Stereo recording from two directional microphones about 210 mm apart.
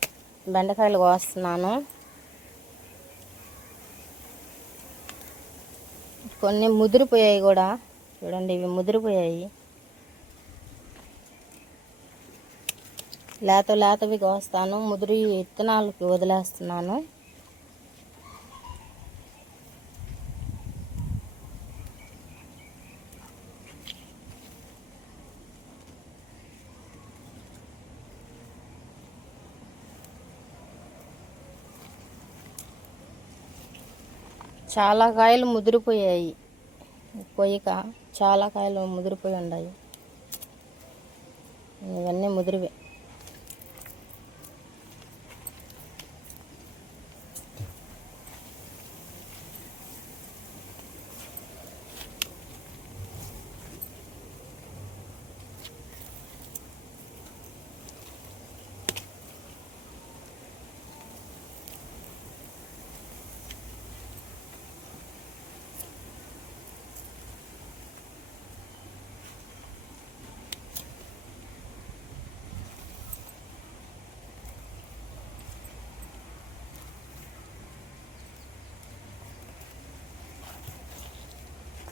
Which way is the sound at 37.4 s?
25° right (ahead or behind).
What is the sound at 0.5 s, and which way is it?
Speech, 10° right (ahead or behind).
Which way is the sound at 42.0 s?
20° right (ahead or behind).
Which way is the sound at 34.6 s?
10° right (ahead or behind).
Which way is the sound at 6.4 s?
15° right (ahead or behind).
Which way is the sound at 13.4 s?
15° right (ahead or behind).